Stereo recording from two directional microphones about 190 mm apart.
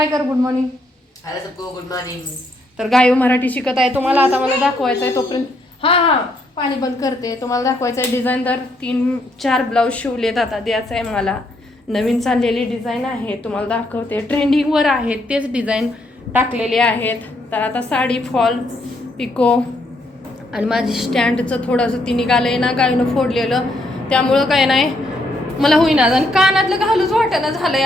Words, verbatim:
काय कर good morning. Hello सबको गुड मॉर्निंग. तर गायो मराठी शिकत आहे. तुम्हाला आता मला दाखवायचं आहे तोपर्यंत हां हां पाणी बंद करते. तुम्हाला दाखवायचं आहे डिझाईनदार तीन चार ब्लाऊज शिवलेत. आता द्यायचं आहे मला. नवीन चाललेली डिझाईन आहे. तुम्हाला दाखवते. ट्रेंडिंगवर आहेत तेच डिझाईन टाकलेले आहेत. तर आता साडी फॉल पिको आणि माझी स्टँडचं थोडंसं ती निघालं आहे ना गायनं फोडलेलं त्यामुळं काय नाही मला होईना. आणि कानातलं घालूच वाटेना झालं.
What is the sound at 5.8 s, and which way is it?
Speech, 25° left (ahead or behind).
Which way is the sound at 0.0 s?
15° right (ahead or behind).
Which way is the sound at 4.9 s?
10° left (ahead or behind).